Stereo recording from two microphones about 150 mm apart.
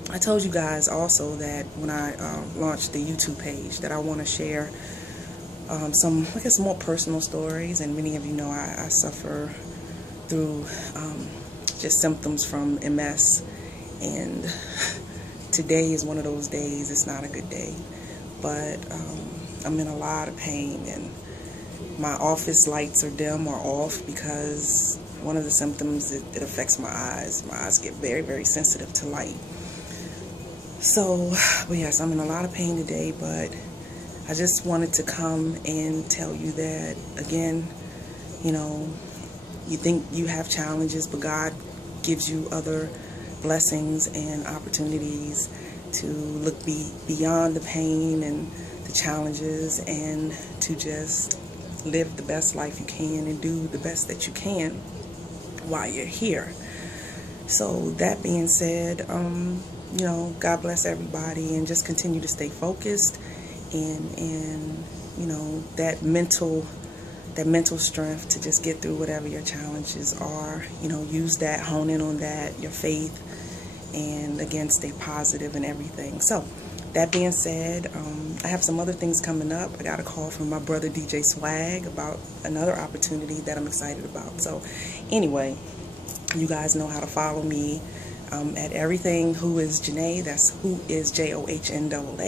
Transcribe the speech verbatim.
I told you guys also that when I um, launched the YouTube page that I want to share um, some, I guess, more personal stories. And many of you know I, I suffer through um, just symptoms from M S. And today is one of those days. It's not a good day. But um, I'm in a lot of pain. And my office lights are dim or off because one of the symptoms, it, it affects my eyes. My eyes get very, very sensitive to light. So, but yes, I'm in a lot of pain today, but I just wanted to come and tell you that, again, you know, you think you have challenges, but God gives you other blessings and opportunities to look be, beyond the pain and the challenges and to just live the best life you can and do the best that you can while you're here. So that being said, um, you know, God bless everybody, and just continue to stay focused, and and you know, that mental that mental strength to just get through whatever your challenges are. You know, use that, hone in on that, your faith, and again, stay positive and everything. So that being said, um, I have some other things coming up. I got a call from my brother D J Swag about another opportunity that I'm excited about. So anyway, you guys know how to follow me um, at everything Who Is Janae. That's Who Is J O H N A A.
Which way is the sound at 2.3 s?
15° right (ahead or behind).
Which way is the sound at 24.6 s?
40° right (ahead or behind).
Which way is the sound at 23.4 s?
15° right (ahead or behind).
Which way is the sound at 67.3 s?
15° right (ahead or behind).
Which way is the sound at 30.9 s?
15° right (ahead or behind).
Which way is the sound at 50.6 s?
15° right (ahead or behind).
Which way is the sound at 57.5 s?
15° right (ahead or behind).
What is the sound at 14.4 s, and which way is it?
Speech, 15° right (ahead or behind).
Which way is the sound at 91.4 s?
10° right (ahead or behind).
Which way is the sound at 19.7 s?
15° right (ahead or behind).